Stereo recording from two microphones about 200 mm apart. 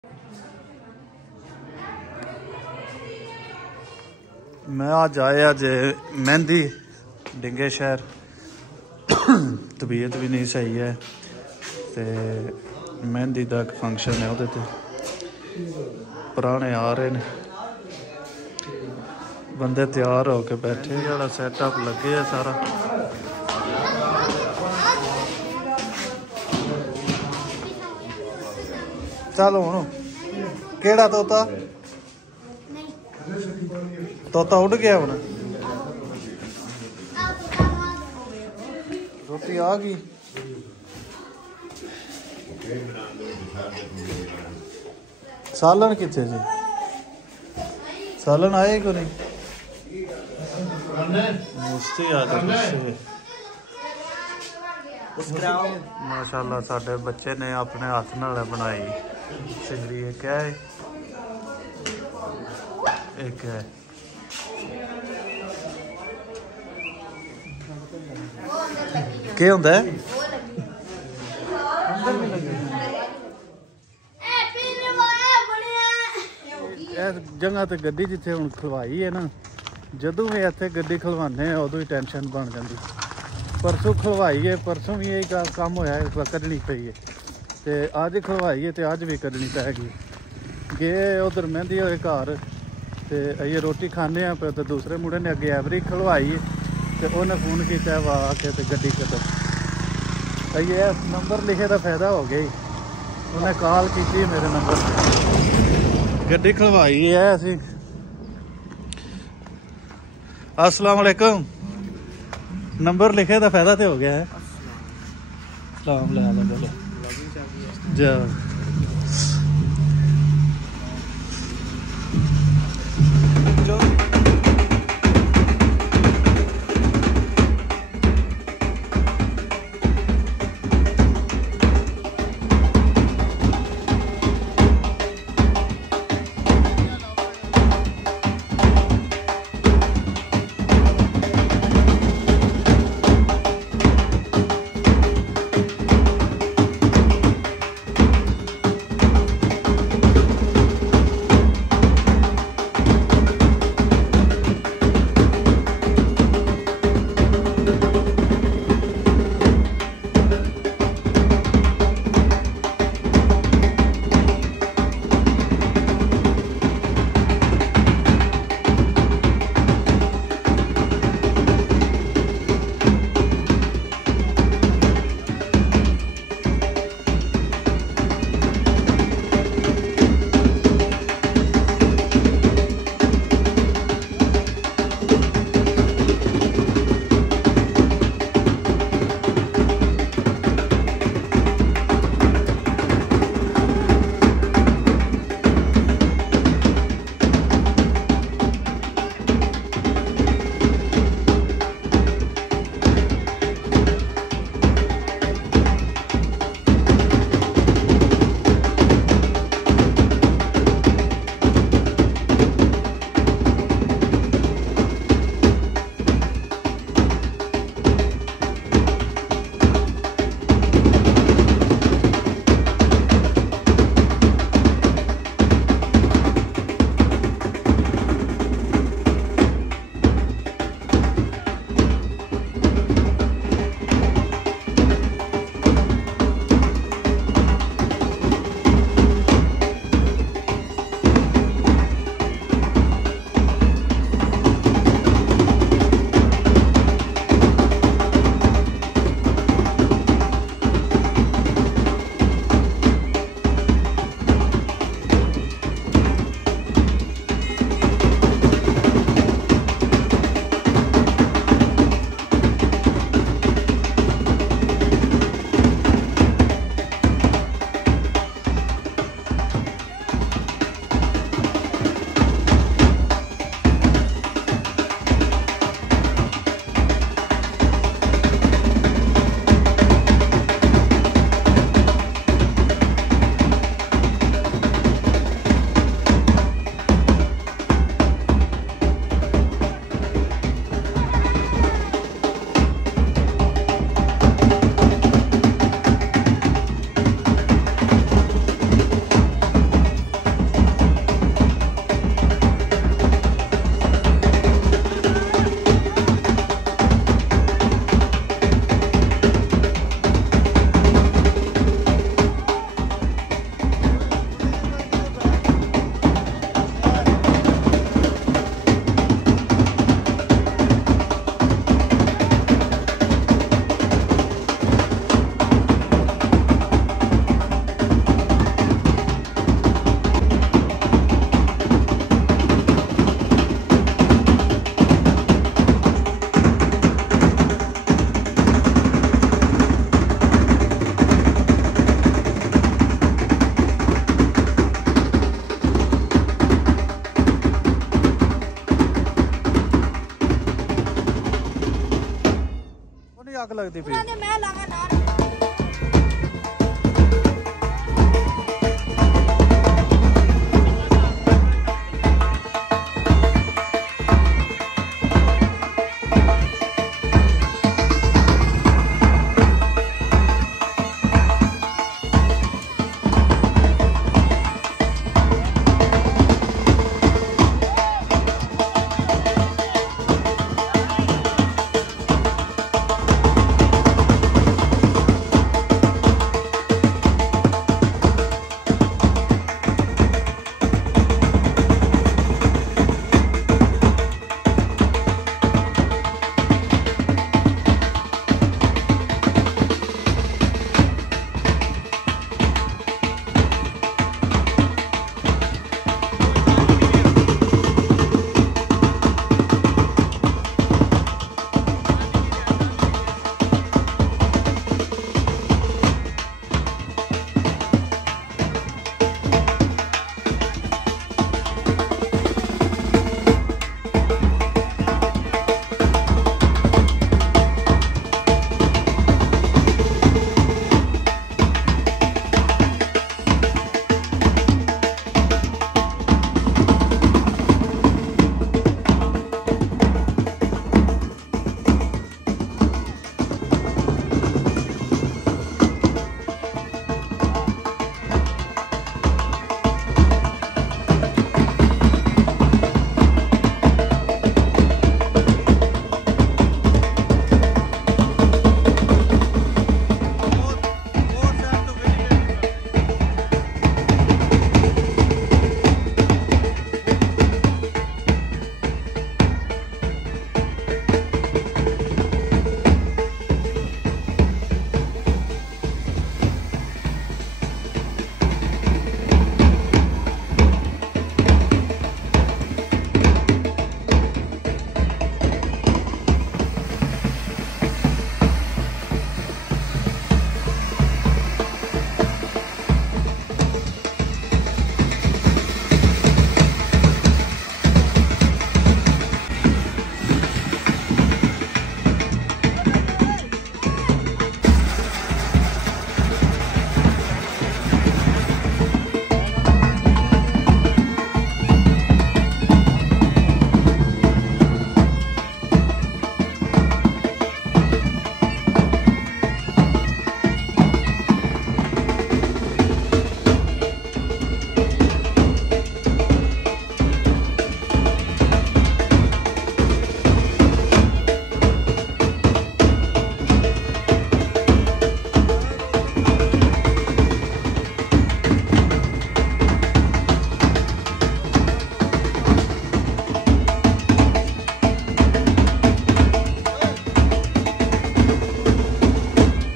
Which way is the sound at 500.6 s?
60° right (ahead or behind).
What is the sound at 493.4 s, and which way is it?
Music, 55° right (ahead or behind).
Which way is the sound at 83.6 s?
20° right (ahead or behind).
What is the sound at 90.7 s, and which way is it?
Speech, 20° right (ahead or behind).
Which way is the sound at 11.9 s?
10° right (ahead or behind).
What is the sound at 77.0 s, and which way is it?
Speech, 20° right (ahead or behind).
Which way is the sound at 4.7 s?
15° right (ahead or behind).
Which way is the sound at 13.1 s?
10° right (ahead or behind).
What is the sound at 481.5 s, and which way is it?
Music, 55° right (ahead or behind).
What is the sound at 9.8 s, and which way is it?
Speech, 10° right (ahead or behind).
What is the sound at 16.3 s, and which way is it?
A man's voice, 5° right (ahead or behind).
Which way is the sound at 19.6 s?
10° right (ahead or behind).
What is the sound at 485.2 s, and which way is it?
Music, 45° right (ahead or behind).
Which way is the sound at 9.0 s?
30° right (ahead or behind).